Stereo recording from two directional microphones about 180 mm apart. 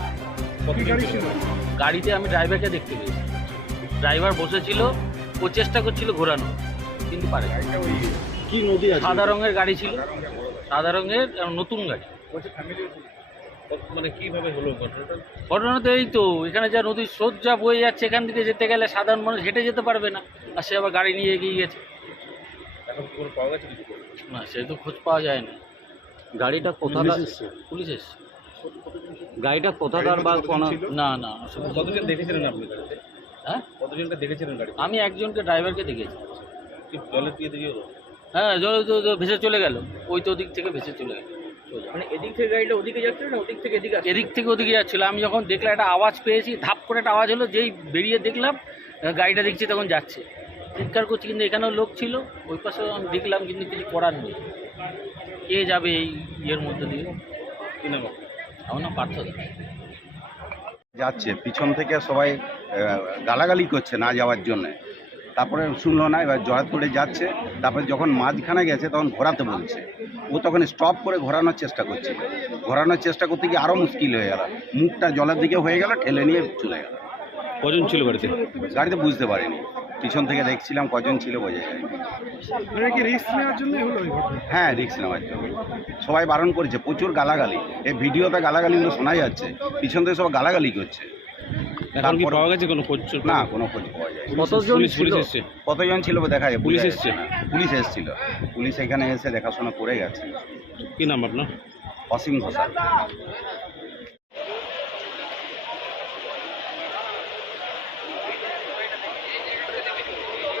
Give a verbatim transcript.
গাড়িতে আমি ড্রাইভারকে দেখতে পেয়েছি, ড্রাইভার বসেছিল, ও চেষ্টা করছিল ঘোরানো কিন্তু পারে। কি নদী? সাদা রঙের গাড়ি ছিল, সাদা রঙের নতুন গাড়ি। মানে কিভাবে হলো ঘটনাটা? ঘটনা তো এই তো, এখানে যা নদীর স্রোত যা বয়ে যাচ্ছে, এখান থেকে যেতে গেলে সাধারণ মানুষ হেঁটে যেতে পারবে না, আর সে আবার গাড়ি নিয়ে এগিয়ে গেছে। এখন খোঁজ পাওয়া গেছে কিছু? না, সে তো খোঁজ পাওয়া যায় না। গাড়িটা কোথায় এসেছে? পুলিশ এসেছে। গাড়িটা কোথাকার বা কোনো? না না, কতজন দেখেছিলেন আপনি গাড়িতে? হ্যাঁ, কতজনকে দেখেছিলেন গাড়ি? আমি একজনকে, ড্রাইভারকে দেখেছি। কি জলের দিয়ে দিয়ে? হ্যাঁ, জল তো ভেসে চলে গেল, ওই তো ওদিক থেকে ভেসে চলে গেল। মানে এদিক থেকে গাড়িটা ওদিকে যাচ্ছিল না ওদিক থেকে এদিকে? এদিক থেকে ওদিকে যাচ্ছিলো। আমি যখন দেখলাম একটা আওয়াজ পেয়েছি, ধাপ করে একটা আওয়াজ হলো, যেই বেরিয়ে দেখলাম গাড়িটা দেখছি তখন যাচ্ছে, চিৎকার করছি, কিন্তু এখানেও লোক ছিল, ওই পাশেও আমি দেখলাম, কিন্তু কিছু করার নেই। কে যাবে এই ইয়ের মধ্যে দিয়ে? কি নাম আমার? নাম পার্থ দাস। যাচ্ছে পিছন থেকে সবাই গালাগালি করছে না যাওয়ার জন্যে, তারপরে শুনলো না, এবার জড়াত করে যাচ্ছে, তারপরে যখন মাঝখানে গেছে তখন ঘোরাতে বলছে, ও তখন স্টপ করে ঘোরানোর চেষ্টা করছে, ঘোরানোর চেষ্টা করতে গিয়ে আরও মুশকিল হয়ে গেল, মুখটা জলের দিকে হয়ে গেল, ঠেলে নিয়ে চলে গেল। কজন ছিল গাড়িতে? গাড়িতে বুঝতে পারিনি, পিছন থেকে দেখছিলাম, কজন ছিল বোঝা যায়। হ্যাঁ, রিস্ক নেওয়ার জন্য সবাই বারণ করেছে, প্রচুর গালাগালি, এই ভিডিওতে গালাগালিগুলো শোনা যাচ্ছে, পিছন থেকে সব গালাগালি করছে। এখন কি পাওয়া গেছে কোনো খোঁজ? না, কোনো খোঁজ পাওয়া যায়। কতজন ছিল? কতজন ছিল দেখা যায়? পুলিশ এসছে না? পুলিশ এসেছিল, পুলিশ এখানে এসে দেখাশোনা করে গেছে। কি নাম আপনার? অসীম ঘোষাল।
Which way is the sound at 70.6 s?
20° left (ahead or behind).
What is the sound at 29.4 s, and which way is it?
A man's voice, 35° right (ahead or behind).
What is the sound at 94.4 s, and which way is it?
Speech, 20° right (ahead or behind).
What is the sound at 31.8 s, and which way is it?
A man's voice, 55° left (ahead or behind).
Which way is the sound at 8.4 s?
35° left (ahead or behind).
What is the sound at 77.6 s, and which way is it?
Speech, 40° left (ahead or behind).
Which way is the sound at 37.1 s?
55° left (ahead or behind).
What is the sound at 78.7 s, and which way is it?
A man's voice, 20° left (ahead or behind).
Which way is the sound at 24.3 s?
Centre (ahead or behind).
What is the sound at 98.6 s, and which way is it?
Speech, centre (ahead or behind).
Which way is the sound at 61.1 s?
15° left (ahead or behind).